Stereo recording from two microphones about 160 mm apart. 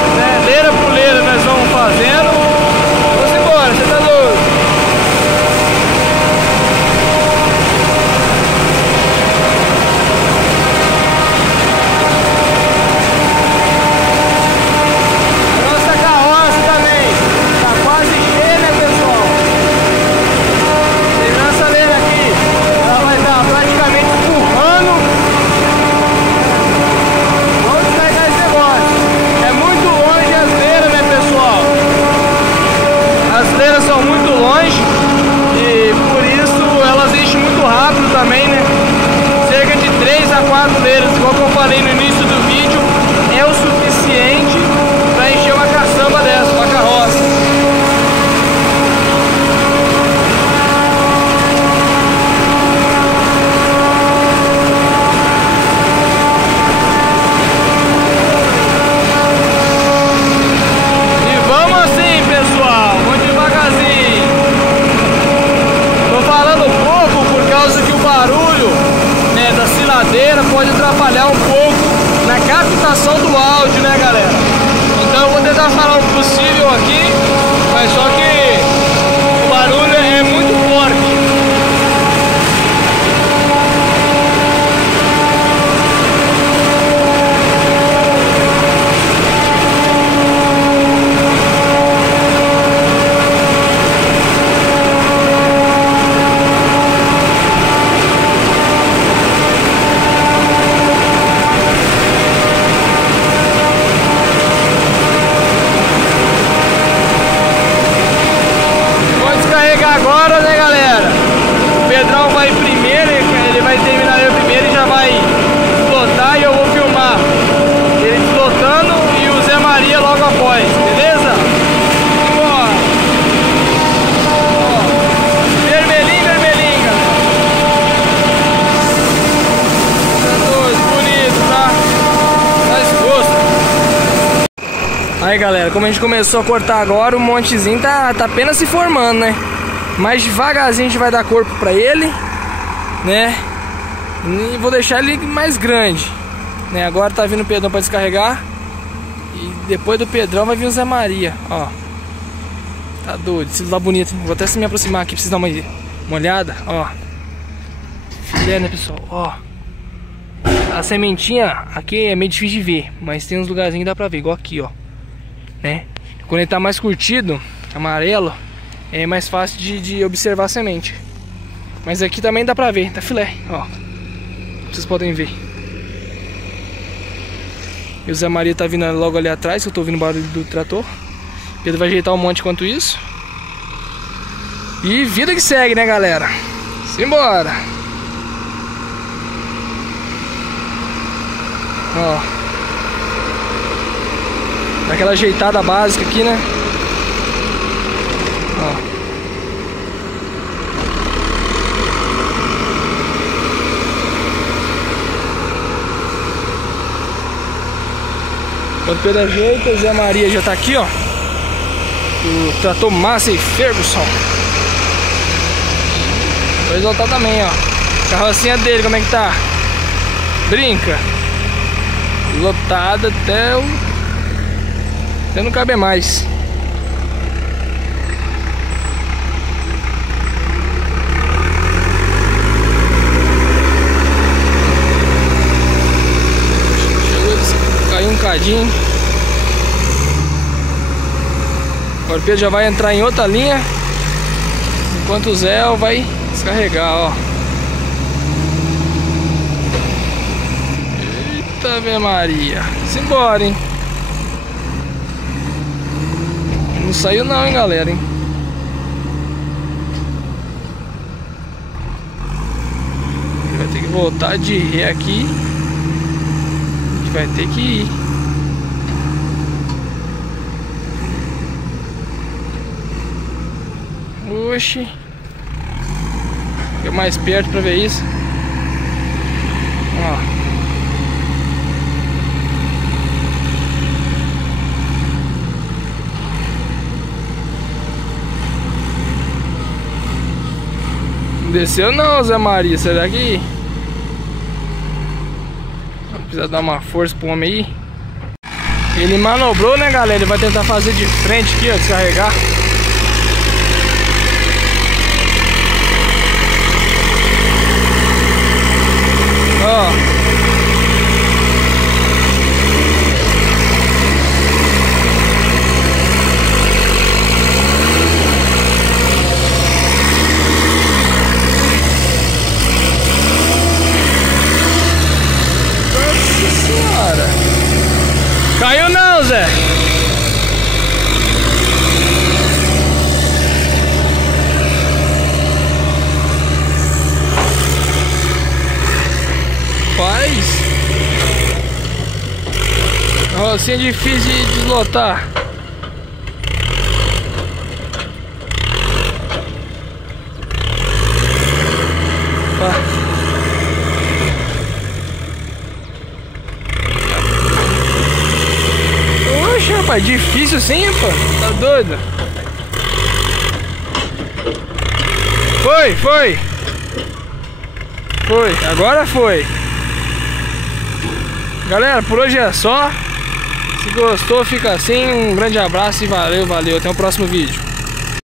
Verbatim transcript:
né? Leira por leira nós vamos fazendo. Vamos embora, você tá doido? São muito longe e por isso elas enchem muito rápido também, né? Cerca de três a quatro leiras, igual que eu falei no início do vídeo, é o suficiente para encher uma caçamba dessa, uma carroça. E vamos assim, pessoal, muito devagarzinho. Tô falando pouco por causa que o barulho, né, da sinadeira pode atrapalhar um pouco na captação do áudio, né, galera? Então eu vou tentar falar o possível aqui, mas só que o barulho é muito forte. Agora, né, galera? O Pedrão vai primeiro, ele vai terminar eu primeiro e já vai deslotar e eu vou filmar ele deslotando e o Zé Maria logo após, beleza? Ó, ó, vermelhinho, vermelhinho, galera. Bonito, tá? Faz gosto. Aí, galera, como a gente começou a cortar agora, o montezinho tá, tá apenas se formando, né? Mas devagarzinho a gente vai dar corpo pra ele, né? E vou deixar ele mais grande, né? Agora tá vindo o Pedrão pra descarregar. E depois do Pedrão vai vir o Zé Maria, ó. Tá doido, esse lá bonito. Vou até se me aproximar aqui pra vocês dar uma, uma olhada, ó. Filé, né, pessoal? Ó. A sementinha aqui é meio difícil de ver, mas tem uns lugarzinhos que dá pra ver, igual aqui, ó. Né? Quando ele tá mais curtido, amarelo, é mais fácil de, de observar a semente. Mas aqui também dá pra ver, tá filé, ó. Vocês podem ver. E o Zé Maria tá vindo logo ali atrás, que eu tô ouvindo o barulho do trator. Pedro vai ajeitar um monte enquanto isso. E vida que segue, né, galera? Simbora! Ó. Daquela ajeitada básica aqui, né? Ó. Quando Pedro ajeita, o Zé Maria já tá aqui, ó. O trator Massey Ferguson. Vou exaltar também, ó. Carrocinha dele, como é que tá? Brinca. Lotada até o... até não cabe mais. Chegou, caiu um cadinho. Agora o Pedro já vai entrar em outra linha, enquanto o Zé vai descarregar, ó. Eita, Ave Maria. Simbora, hein? Não saiu não, hein, galera, hein? Vai ter que voltar de ré aqui. A gente vai ter que ir. Oxi. Fica mais perto pra ver isso. Ó. Desceu não, Zé Maria, será que precisa dar uma força pro homem aí? Ele manobrou, né, galera? Ele vai tentar fazer de frente aqui, ó, descarregar. Ó. Caiu não, Zé. Paz. Carrocinha difícil de deslotar. Pá. Rapaz, difícil assim, pô. Tá doido? Foi, foi. Foi, agora foi. Galera, por hoje é só. Se gostou, fica assim. Um grande abraço e valeu, valeu. Até o próximo vídeo.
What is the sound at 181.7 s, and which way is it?
Speech, 5° right (ahead or behind).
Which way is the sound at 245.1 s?
10° right (ahead or behind).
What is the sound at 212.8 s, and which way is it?
Speech, 10° right (ahead or behind).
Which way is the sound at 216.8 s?
10° right (ahead or behind).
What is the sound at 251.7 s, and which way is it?
Speech, 10° right (ahead or behind).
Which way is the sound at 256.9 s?
20° right (ahead or behind).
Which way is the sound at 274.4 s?
15° right (ahead or behind).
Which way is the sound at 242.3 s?
Centre (ahead or behind).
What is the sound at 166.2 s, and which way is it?
Speech, 15° right (ahead or behind).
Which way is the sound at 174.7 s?
20° right (ahead or behind).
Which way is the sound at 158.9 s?
15° right (ahead or behind).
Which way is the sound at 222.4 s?
10° right (ahead or behind).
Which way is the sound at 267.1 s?
15° right (ahead or behind).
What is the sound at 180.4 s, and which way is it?
Speech, 25° right (ahead or behind).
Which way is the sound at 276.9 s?
10° right (ahead or behind).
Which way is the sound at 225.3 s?
15° right (ahead or behind).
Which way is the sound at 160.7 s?
15° right (ahead or behind).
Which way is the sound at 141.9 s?
10° right (ahead or behind).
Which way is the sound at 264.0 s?
15° right (ahead or behind).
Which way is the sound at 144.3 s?
10° right (ahead or behind).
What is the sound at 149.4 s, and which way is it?
Speech, 10° right (ahead or behind).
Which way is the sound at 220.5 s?
10° right (ahead or behind).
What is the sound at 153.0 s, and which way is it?
Speech, 10° right (ahead or behind).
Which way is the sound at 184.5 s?
15° right (ahead or behind).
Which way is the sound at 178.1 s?
5° left (ahead or behind).